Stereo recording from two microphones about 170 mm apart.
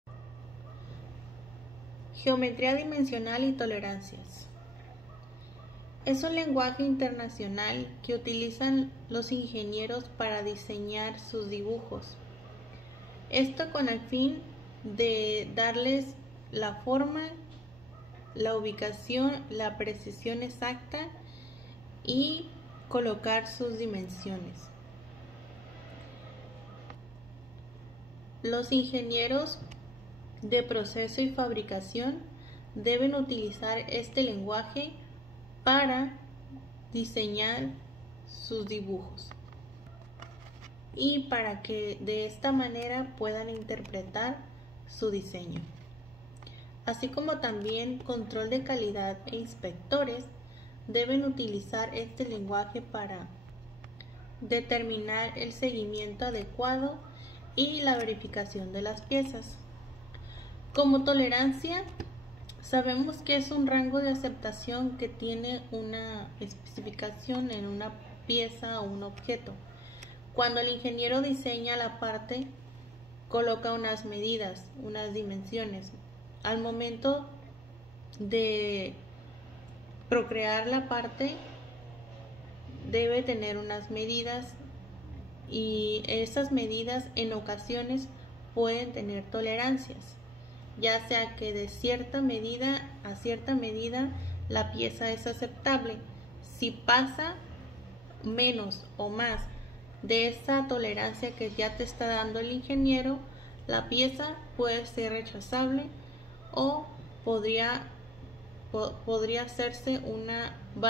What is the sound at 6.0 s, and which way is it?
A woman's voice, 20° left (ahead or behind).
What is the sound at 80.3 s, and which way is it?
A woman's voice, 15° left (ahead or behind).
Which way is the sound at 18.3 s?
20° left (ahead or behind).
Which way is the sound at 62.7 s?
20° left (ahead or behind).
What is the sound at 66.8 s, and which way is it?
A woman's voice, 20° left (ahead or behind).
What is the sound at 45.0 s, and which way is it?
A woman's voice, 20° left (ahead or behind).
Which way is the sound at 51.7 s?
20° left (ahead or behind).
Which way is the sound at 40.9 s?
15° left (ahead or behind).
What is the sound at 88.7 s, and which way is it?
A woman's voice, 20° left (ahead or behind).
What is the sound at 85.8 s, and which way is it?
A woman's voice, 20° left (ahead or behind).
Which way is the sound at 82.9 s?
20° left (ahead or behind).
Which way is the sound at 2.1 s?
15° left (ahead or behind).